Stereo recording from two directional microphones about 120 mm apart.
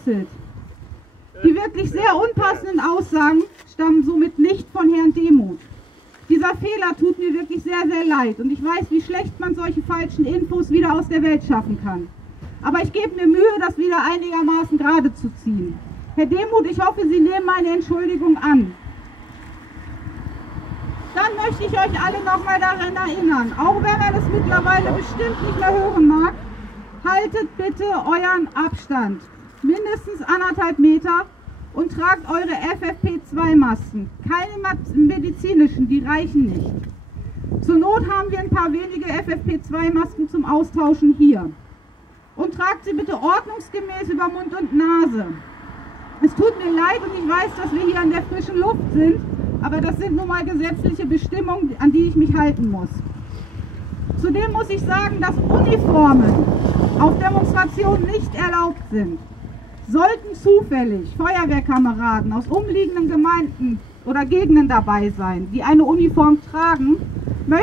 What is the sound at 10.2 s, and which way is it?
A woman's voice, 15° left (ahead or behind).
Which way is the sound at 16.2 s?
20° left (ahead or behind).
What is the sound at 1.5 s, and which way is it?
A woman's voice, 15° left (ahead or behind).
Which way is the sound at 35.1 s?
20° left (ahead or behind).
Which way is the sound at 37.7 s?
20° left (ahead or behind).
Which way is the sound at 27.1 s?
15° left (ahead or behind).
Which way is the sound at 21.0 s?
40° left (ahead or behind).